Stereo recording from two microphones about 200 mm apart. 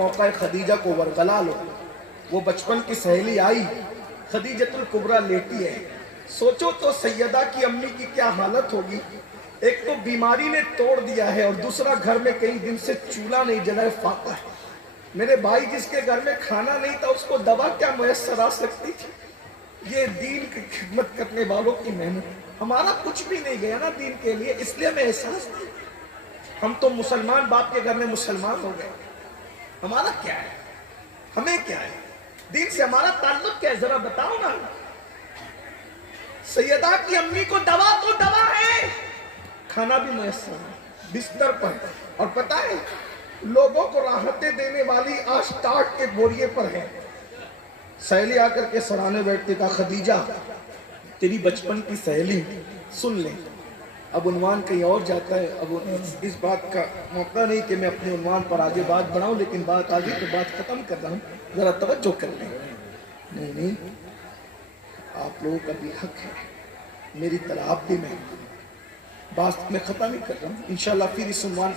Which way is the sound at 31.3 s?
45° left (ahead or behind).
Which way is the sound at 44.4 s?
45° left (ahead or behind).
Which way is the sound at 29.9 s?
45° left (ahead or behind).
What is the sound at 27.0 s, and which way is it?
Speech, 45° left (ahead or behind).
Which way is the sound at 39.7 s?
45° left (ahead or behind).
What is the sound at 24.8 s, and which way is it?
Speech, 45° left (ahead or behind).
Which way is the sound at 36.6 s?
45° left (ahead or behind).